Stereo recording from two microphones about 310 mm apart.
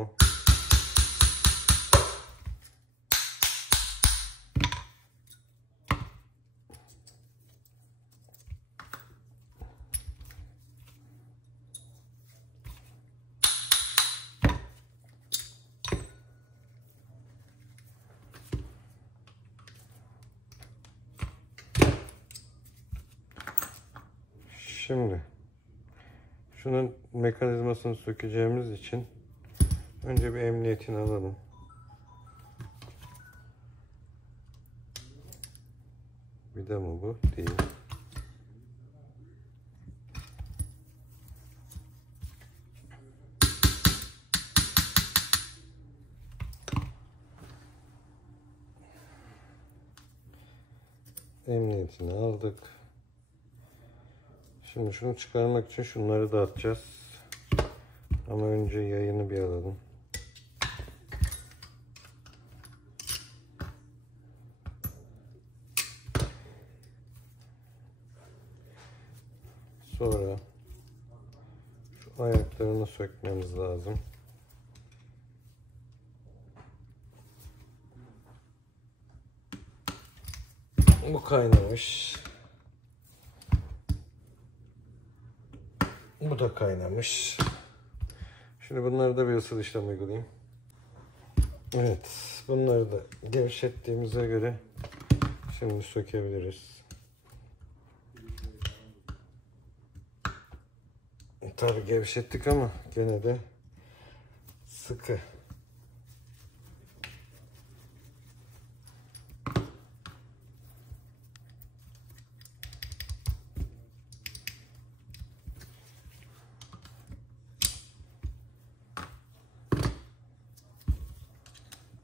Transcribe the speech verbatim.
Şimdi şunun mekanizmasını sökeceğimiz için önce bir emniyetini alalım. Vida mı bu? Değil. Emniyetini aldık. Şimdi şunu çıkarmak için şunları da atacağız. Ama önce yayını bir alalım. Sonra şu ayaklarını sökmemiz lazım. Bu kaynamış. Bu da kaynamış. Şimdi bunları da bir ısıl işlem uygulayayım. Evet, bunları da gevşettiğimize göre şimdi sökebiliriz. Tabii gevşettik ama gene de sıkı.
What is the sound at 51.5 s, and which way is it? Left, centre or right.
Speech, centre.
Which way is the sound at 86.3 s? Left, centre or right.
Left.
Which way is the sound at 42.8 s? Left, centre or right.
Centre.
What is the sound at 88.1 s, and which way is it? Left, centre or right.
Speech, centre.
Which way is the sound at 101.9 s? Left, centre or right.
Centre.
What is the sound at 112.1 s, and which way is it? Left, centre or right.
Typing, centre.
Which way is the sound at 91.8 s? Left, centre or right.
Left.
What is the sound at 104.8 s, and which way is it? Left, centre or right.
Speech, left.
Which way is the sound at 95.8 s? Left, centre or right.
Left.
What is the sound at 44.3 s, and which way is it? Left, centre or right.
Music, centre.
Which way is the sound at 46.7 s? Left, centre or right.
Centre.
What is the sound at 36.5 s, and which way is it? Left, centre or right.
Speech, centre.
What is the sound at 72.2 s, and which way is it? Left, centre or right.
Speech, centre.